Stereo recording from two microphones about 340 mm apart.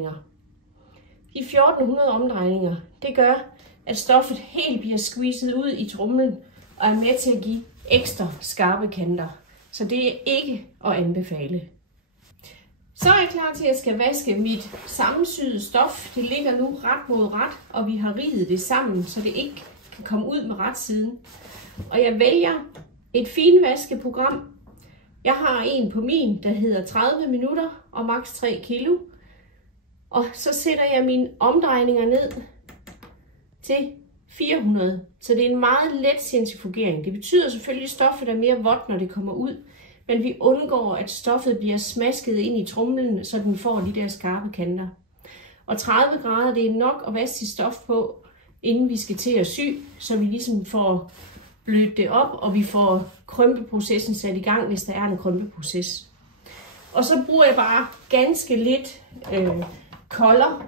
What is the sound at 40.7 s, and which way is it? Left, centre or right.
Speech, right.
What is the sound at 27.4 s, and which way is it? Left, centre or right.
A woman's voice, centre.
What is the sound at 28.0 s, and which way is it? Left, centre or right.
A woman's voice, right.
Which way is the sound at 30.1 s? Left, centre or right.
Right.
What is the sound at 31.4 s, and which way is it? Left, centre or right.
Speech, right.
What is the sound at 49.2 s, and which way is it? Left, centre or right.
Speech, right.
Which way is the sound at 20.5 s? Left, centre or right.
Right.